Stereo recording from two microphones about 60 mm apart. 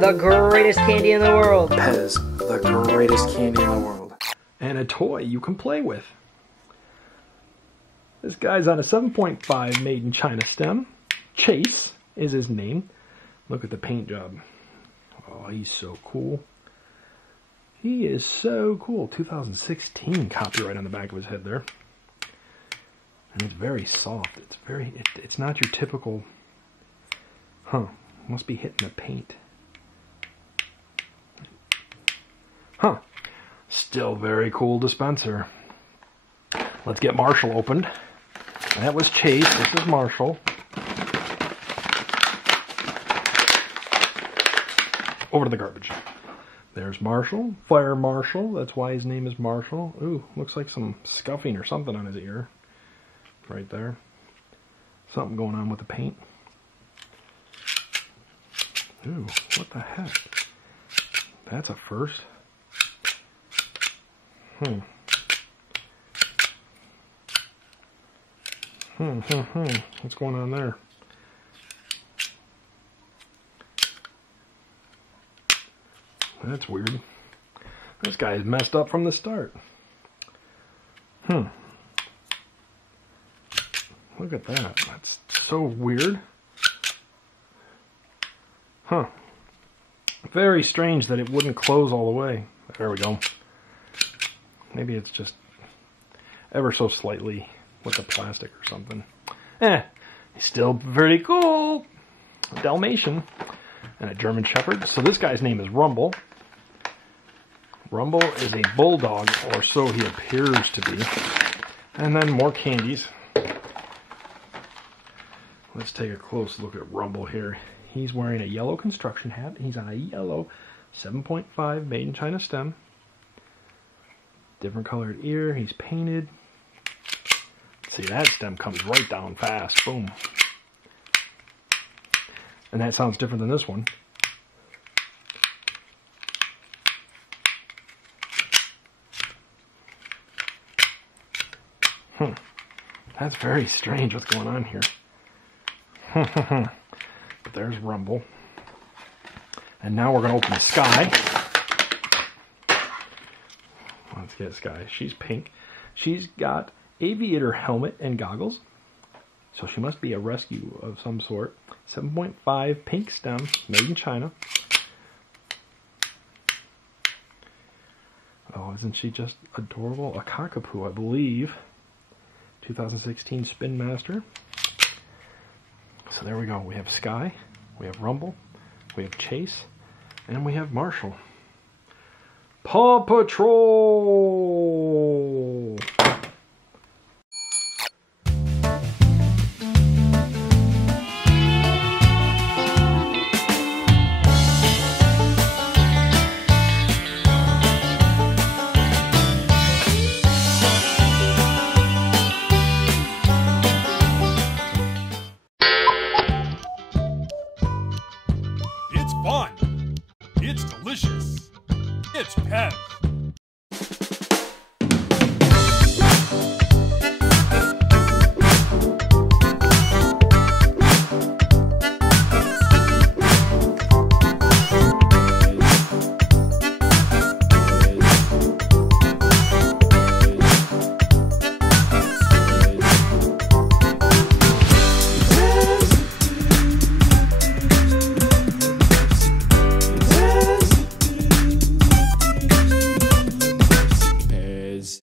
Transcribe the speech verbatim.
The greatest candy in the world. Pez, the greatest candy in the world. And a toy you can play with. This guy's on a seven point five made in China stem. Chase is his name. Look at the paint job. Oh, he's so cool. He is so cool. two thousand sixteen copyright on the back of his head there. And it's very soft. It's very, it, it's not your typical, huh, must be hitting the paint. Huh, still very cool dispenser. Let's get Marshall opened. That was Chase, this is Marshall. Over to the garbage. There's Marshall, Fire Marshall, that's why his name is Marshall. Ooh, looks like some scuffing or something on his ear. Right there. Something going on with the paint. Ooh, what the heck? That's a first. Hmm. Hmm, hmm, hmm. What's going on there? That's weird. This guy is messed up from the start. Hmm. Look at that. That's so weird. Huh. Very strange that it wouldn't close all the way. There we go. Maybe it's just ever so slightly with the plastic or something. Eh, he's still very cool. A Dalmatian and a German Shepherd. So this guy's name is Rumble. Rumble is a bulldog, or so he appears to be. And then more candies. Let's take a close look at Rumble here. He's wearing a yellow construction hat. He's on a yellow seven point five made in China stem. Different colored ear. He's painted. See, that stem comes right down fast. Boom. And that sounds different than this one. Hmm. That's very strange what's going on here. But there's Rumble. And now we're going to open Sky. Let's get Sky. She's pink. She's got aviator helmet and goggles. So she must be a rescue of some sort. seven point five pink stem, made in China. Oh, isn't she just adorable? A cockapoo, I believe. two thousand sixteen Spin Master. So there we go. We have Sky, we have Rumble, we have Chase, and we have Marshall. Paw Patrol! It's fun. It's delicious. It's Pez.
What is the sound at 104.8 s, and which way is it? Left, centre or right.
Speech, left.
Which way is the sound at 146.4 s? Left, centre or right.
Left.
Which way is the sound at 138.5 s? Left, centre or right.
Centre.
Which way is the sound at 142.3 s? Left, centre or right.
Centre.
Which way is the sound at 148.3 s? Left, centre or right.
Left.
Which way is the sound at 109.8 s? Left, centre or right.
Centre.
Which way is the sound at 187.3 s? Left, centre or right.
Centre.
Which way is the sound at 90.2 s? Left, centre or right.
Left.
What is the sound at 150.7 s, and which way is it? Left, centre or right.
Speech, centre.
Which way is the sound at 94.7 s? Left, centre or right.
Left.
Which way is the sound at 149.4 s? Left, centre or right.
Left.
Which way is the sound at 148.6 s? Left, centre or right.
Centre.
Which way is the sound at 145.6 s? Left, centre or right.
Left.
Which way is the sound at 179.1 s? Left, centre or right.
Left.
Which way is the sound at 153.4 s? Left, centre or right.
Right.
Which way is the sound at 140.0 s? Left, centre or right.
Centre.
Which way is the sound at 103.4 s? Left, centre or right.
Left.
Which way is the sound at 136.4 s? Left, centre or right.
Left.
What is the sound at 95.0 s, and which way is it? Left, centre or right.
Speech, left.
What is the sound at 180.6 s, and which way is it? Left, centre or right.
Speech, centre.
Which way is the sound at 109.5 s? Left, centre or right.
Left.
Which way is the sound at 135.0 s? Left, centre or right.
Left.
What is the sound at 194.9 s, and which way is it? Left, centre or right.
Music, centre.